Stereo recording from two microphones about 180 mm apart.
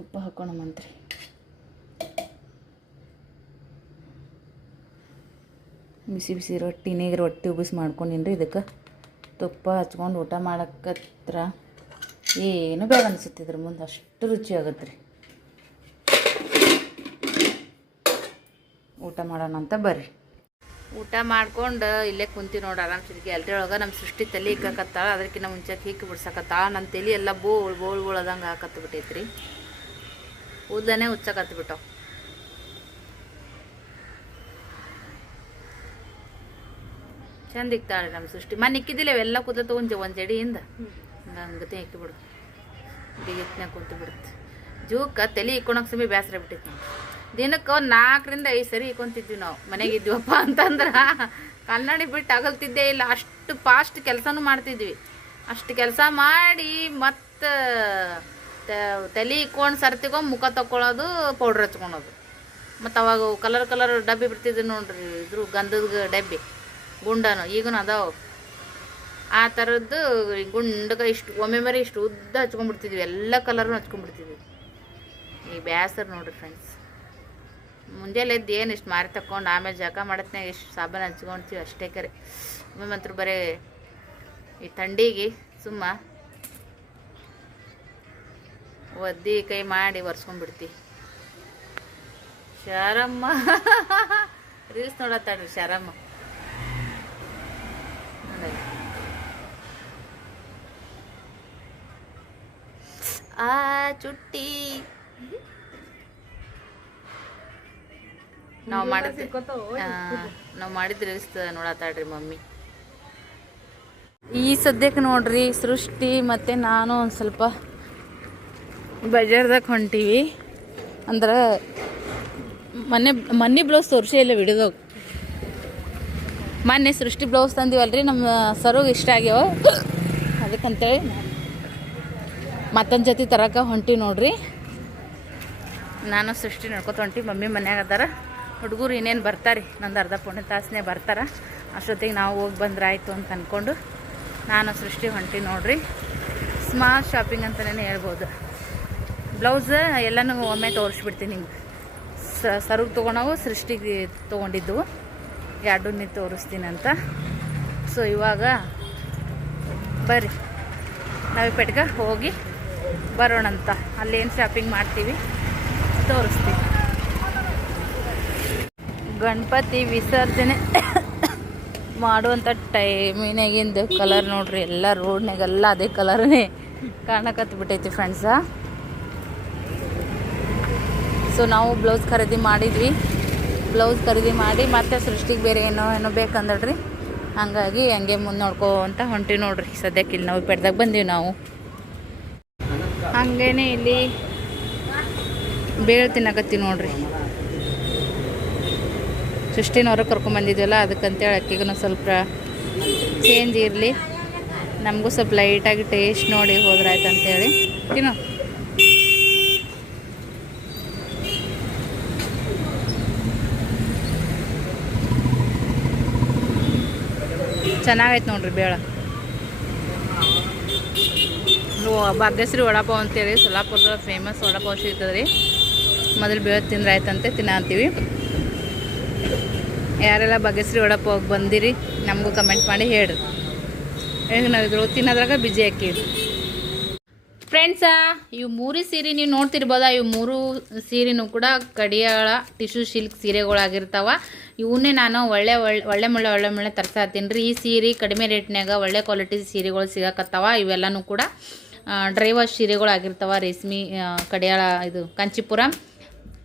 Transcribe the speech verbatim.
ಉಪ್ಪು ಹಾಕೋಣ ಮಂತ್ರಿ. ಬಿಸಿ ಬಿಸಿ ರೊಟ್ಟಿ ನೀಗ ರೊಟ್ಟಿ ಉಬಿಸಿ ಮಾಡ್ಕೊಂಡಿನ್ರಿ. ಇದಕ್ಕೆ ತುಪ್ಪ ಹಚ್ಕೊಂಡು ಊಟ ಮಾಡಕ್ಕತ್ರ ಏನು ಬೇಡ ಅನಿಸುತ್ತಿದ್ರ ಮುಂದೆ ಅಷ್ಟು ರುಚಿ ಆಗತ್ತೆ ರೀ. ಊಟ ಮಾಡೋಣ ಅಂತ ಬರ್ರಿ. ಊಟ ಮಾಡ್ಕೊಂಡು ಇಲ್ಲೇ ಕುಂತಿ ನೋಡಿ ಆರಾಮ್ ಸಿರ್ಗಿ ಎಲ್ರಿ ಒಳಗೆ ನಮ್ಮ ಸೃಷ್ಟಿ ತಲೆ ಇಕ್ಕಾಕತ್ತಾಳ. ಅದಕ್ಕಿಂತ ಮುಂಚೆಗೆ ಹಿಕ್ಕಿ ಬಿಡ್ಸಕತ್ತಾಳ. ನನ್ನ ತಲೆ ಎಲ್ಲ ಬೋಳ್ ಬೋಳ್ ಬೋಳದಂಗೆ ಹಾಕತ್ತು ಬಿಟ್ಟೈತ್ರಿ. ಕೂದಲೇ ಹುಚ್ಚಕತ್ತು ಬಿಟ್ಟವು. ಚಂದ ಇಕ್ತಾಳೆ ನಮ್ಮ ಸೃಷ್ಟಿ. ಮನೆ ಇಕ್ಕಿದ್ದಿಲ್ಲ ಅವೆಲ್ಲ ಕೂದಲು ತೊಗೊಂಡು ಒಂದು ಜಡಿಯಿಂದ ಹಂಗತೆ ಇಕ್ಕಿಬಿಡು. ಬಿಗಿತ್ನಾಗ ಕುಂತು ಬಿಡುತ್ತೆ. ಜೂಕ್ಕೆ ತಲೆ ಇಕ್ಕೊಳಕ್ಕೆ ಸಮಯ ಬೇಸರ ಬಿಟ್ಟೈತಿ. ನಾವು ದಿನಕ್ಕೆ ಒಂದು ನಾಲ್ಕರಿಂದ ಐದು ಸರಿ ಇಕ್ಕೊಂತಿದ್ವಿ ನಾವು ಮನೆಗಿದ್ವಪ್ಪ ಅಂತಂದ್ರೆ. ಕನ್ನಡಿ ಬಿಟ್ಟು ಆಗಲ್ತಿದ್ದೇ ಇಲ್ಲ. ಅಷ್ಟು ಫಾಸ್ಟ್ ಕೆಲಸನೂ ಮಾಡ್ತಿದ್ವಿ. ಅಷ್ಟು ಕೆಲಸ ಮಾಡಿ ಮತ್ತು ತಲೆ ಇಕ್ಕೊಂಡು ಸರ್ತಿಗೊಂಡು ಮುಖ ತಗೊಳ್ಳೋದು, ಪೌಡ್ರ್ ಹಚ್ಕೊಳೋದು. ಮತ್ತು ಅವಾಗ ಕಲರ್ ಕಲರ್ ಡಬ್ಬಿ ಬಿಡ್ತಿದ್ವಿ ನೋಡ್ರಿ, ಇದ್ರ ಗಂಧದ ಡಬ್ಬಿ ಗುಂಡನು ಈಗೂ ಅದಾವ. ಆ ಥರದ್ದು ಗುಂಡಗೆ ಇಷ್ಟು ಒಮ್ಮೆ ಮರಿ ಇಷ್ಟು ಉದ್ದ ಹಚ್ಕೊಂಡ್ಬಿಡ್ತಿದ್ವಿ. ಎಲ್ಲ ಕಲರ್ನು ಹಚ್ಕೊಂಡ್ಬಿಡ್ತಿದ್ವಿ. ಈಗ ಬ್ಯಾಸರ್ ನೋಡ್ರಿ ಫ್ರೆಂಡ್ಸ್. ಮುಂಜಾನೆ ಎದ್ದು ಏನು ಇಷ್ಟು ಮಾರಿ ತಗೊಂಡು ಆಮೇಲೆ ಜಕ ಮಾಡತ್ನಾಗ ಇಷ್ಟು ಸಾಬಾನು ಹಚ್ಕೊಳ್ತೀವಿ ಅಷ್ಟೇ. ಕರೆ ಒಮ್ಮೆ ಮಾತ್ರ ಬರೀ ಈ ಥಂಡಿಗೆ ಸುಮ್ಮ ಒದ್ದಿ ಕೈ ಮಾಡಿ ಒರೆಸ್ಕೊಂಡ್ಬಿಡ್ತೀವಿ. ಶಾರಮ್ಮ ರೀಲ್ಸ್ ನೋಡತ್ತಾಡ್ರಿ ಶಾರಮ್ಮ. ಆ ಚುಟ್ಟಿ ನಾವು ಮಾಡಿದ್ವಿ ನಾವು ಮಾಡಿದ ರೀಲ್ಸ್ ನೋಡತ್ತಾಡ್ರಿ ಮಮ್ಮಿ. ಈ ಸದ್ಯಕ್ಕೆ ನೋಡ್ರಿ ಸೃಷ್ಟಿ ಮತ್ತು ನಾನು ಒಂದು ಸ್ವಲ್ಪ ಬಜಾರ್ದಾಗ ಹೊಂಟೀವಿ. ಅಂದ್ರೆ ಮೊನ್ನೆ ಮೊನ್ನೆ ಬ್ಲೌಸ್ ತೋರಿಸಿ ಇಲ್ಲ ವಿಡಿಯೋದಾಗ. ಮೊನ್ನೆ ಸೃಷ್ಟಿ ಬ್ಲೌಸ್ ತಂದಿವಲ್ರಿ, ನಮ್ಮ ಸರೋಗೆ ಇಷ್ಟ ಆಗ್ಯಾವ. ಅದಕ್ಕಂತೇಳಿ ಮತ್ತೊಂದು ಜೊತೆ ತರಕ ಹೊಂಟಿ ನೋಡ್ರಿ. ನಾನು ಸೃಷ್ಟಿ ನಡ್ಕೊತ ಹೊಂಟಿ. ಮಮ್ಮಿ ಮನ್ಯಾಗ ಅದಾರ. ಹುಡುಗರು ಇನ್ನೇನು ಬರ್ತಾರೆ, ನಂದು ಅರ್ಧ ಪೌಣೆ ತಾಸನೇ ಬರ್ತಾರೆ. ಅಷ್ಟೊತ್ತಿಗೆ ನಾವು ಹೋಗಿ ಬಂದ್ರೆ ಆಯಿತು ಅಂತ ಅಂದ್ಕೊಂಡು ನಾನು ಸೃಷ್ಟಿ ಹೊಂಟಿ ನೋಡ್ರಿ. ಸ್ಮಾಲ್ ಶಾಪಿಂಗ್ ಅಂತಲೇ ಹೇಳ್ಬೋದು. ಬ್ಲೌಸ್ ಎಲ್ಲನೂ ಒಮ್ಮೆ ತೋರಿಸ್ಬಿಡ್ತೀನಿ ನಿಮ್ಗೆ. ಸರಿಗೆ ತೊಗೊಳವು ಸೃಷ್ಟಿಗೆ ತೊಗೊಂಡಿದ್ದವು ಎರಡನ್ನೇ ತೋರಿಸ್ತೀನಿ ಅಂತ. ಸೊ ಇವಾಗ ಬರ್ರಿ ನಾವು ಪೆಟ್ಗೆ ಹೋಗಿ ಬರೋಣಂತ. ಅಲ್ಲೇನು ಶಾಪಿಂಗ್ ಮಾಡ್ತೀವಿ ತೋರಿಸ್ತೀವಿ. ಗಣಪತಿ ವಿಸರ್ಜನೆ ಮಾಡುವಂಥ ಟೈಮಿನಾಗಿಂದು ಕಲರ್ ನೋಡ್ರಿ. ಎಲ್ಲ ರೋಡ್ನಾಗೆಲ್ಲ ಅದೇ ಕಲರ್ನೇ ಕಾಣಕತ್ತು ಬಿಟ್ಟೈತಿ ಫ್ರೆಂಡ್ಸ. ಸೊ ನಾವು ಬ್ಲೌಸ್ ಖರೀದಿ ಮಾಡಿದ್ವಿ. ಬ್ಲೌಸ್ ಖರೀದಿ ಮಾಡಿ ಮತ್ತೆ ಸೃಷ್ಟಿಗೆ ಬೇರೆ ಏನೋ ಏನೋ ಬೇಕಂದ್ರಿ. ಹಾಗಾಗಿ ಹಂಗೆ ಮುಂದೆ ನೋಡ್ಕೋ ಅಂತ ಹೊಂಟಿ ನೋಡ್ರಿ. ಸದ್ಯಕ್ಕೆ ಇಲ್ಲಿ ನಾವು ಪೆಡ್ದಾಗ ಬಂದೀವಿ ನಾವು. ಹಂಗೇನೆ ಇಲ್ಲಿ ಬೇಳೆ ತಿನ್ನಕತ್ತೀವಿ ನೋಡ್ರಿ. ಸೃಷ್ಟಿನವ್ರಿಗೆ ಕರ್ಕೊಂಬಂದಿದ್ವಲ್ಲ, ಅದಕ್ಕಂತೇಳಿ ಅಕ್ಕಿಗೂ ಸ್ವಲ್ಪ ಚೇಂಜ್ ಇರಲಿ, ನಮಗೂ ಸ್ವಲ್ಪ ಲೈಟಾಗಿ ಟೇಸ್ಟ್ ನೋಡಿ ಹೋದ್ರಾಯ್ತು ಅಂತೇಳಿ ತಿನ್ನೋ. ಚೆನ್ನಾಗೈತೆ ನೋಡ್ರಿ ಬೇಳೆ. ಭಾಗ್ಯಶ್ರೀ ವಡಾಪಾವ್ ಅಂತೇಳಿ ಸೊಲ್ಲಾಪುರದ ಫೇಮಸ್ ವಡಾಪಾವ್ ಸಿಗ್ತದೆ ರೀ. ಮೊದಲು ಬೇಳೆ ತಿಂದ್ರೆ ಆಯ್ತಂತೆ ತಿನ್ನ ಅಂತೀವಿ. ಯಾರೆಲ್ಲ ಭಾಗ್ಯಶ್ರೀ ವಡಾಪಾವ್ ಬಂದಿರಿ ನಮಗೂ ಕಮೆಂಟ್ ಮಾಡಿ ಹೇಳ್ರಿ. ಈಗ ನಾವು ಇದ್ರ ತಿನ್ನೋದ್ರಾಗ ಬಿಜಿ ಹಾಕಿವಿ ಫ್ರೆಂಡ್ಸ. ಇವು ಮೂರು ಸೀರೆ ನೀವು ನೋಡ್ತಿರ್ಬೋದ. ಇವು ಮೂರು ಸೀರೆನೂ ಕೂಡ ಕಡಿಯಾಳ ಟಿಶ್ಯೂ ಸಿಲ್ಕ್ ಸೀರೆಗಳಾಗಿರ್ತಾವ. ಇವನ್ನೇ ನಾನು ಒಳ್ಳೆ ಒಳ್ಳೆ ಒಳ್ಳೆ ಮುಳ್ಳೆ ಒಳ್ಳೆ ಮುಳ್ಳೆ ತರ್ಸಾತೀನಿ ರೀ. ಈ ಸೀರೆ ಕಡಿಮೆ ರೇಟ್ನಾಗ ಒಳ್ಳೆ ಕ್ವಾಲಿಟಿ ಸೀರೆಗಳು ಸಿಗಕತ್ತಾವ. ಇವೆಲ್ಲನೂ ಕೂಡ ಡ್ರೈ ವಾಶ್ ಸೀರೆಗಳಾಗಿರ್ತಾವ. ರೇಷ್ಮೆ ಕಡಿಯಾಳ ಇದು ಕಾಂಚಿಪುರ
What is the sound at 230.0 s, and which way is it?
Speech, 5° left (ahead or behind).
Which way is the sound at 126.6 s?
20° left (ahead or behind).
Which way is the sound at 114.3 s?
15° left (ahead or behind).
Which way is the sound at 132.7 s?
30° left (ahead or behind).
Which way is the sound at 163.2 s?
10° left (ahead or behind).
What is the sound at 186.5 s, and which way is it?
A woman's voice, 10° left (ahead or behind).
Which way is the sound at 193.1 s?
15° right (ahead or behind).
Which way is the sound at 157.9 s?
15° left (ahead or behind).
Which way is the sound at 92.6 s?
10° right (ahead or behind).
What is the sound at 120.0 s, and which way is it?
Speech, 35° left (ahead or behind).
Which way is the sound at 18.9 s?
10° right (ahead or behind).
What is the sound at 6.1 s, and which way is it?
Speech, 10° right (ahead or behind).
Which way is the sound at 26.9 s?
30° right (ahead or behind).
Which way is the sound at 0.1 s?
25° right (ahead or behind).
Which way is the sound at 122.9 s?
25° left (ahead or behind).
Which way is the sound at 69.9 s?
Centre (ahead or behind).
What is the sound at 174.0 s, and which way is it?
Speech, 10° left (ahead or behind).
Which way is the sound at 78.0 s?
5° left (ahead or behind).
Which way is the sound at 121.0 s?
15° left (ahead or behind).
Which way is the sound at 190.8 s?
25° left (ahead or behind).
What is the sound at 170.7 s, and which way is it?
Cough, 10° left (ahead or behind).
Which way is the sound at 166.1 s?
10° left (ahead or behind).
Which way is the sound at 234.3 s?
Centre (ahead or behind).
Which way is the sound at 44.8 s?
5° left (ahead or behind).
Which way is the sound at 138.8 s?
Centre (ahead or behind).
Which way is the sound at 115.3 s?
25° left (ahead or behind).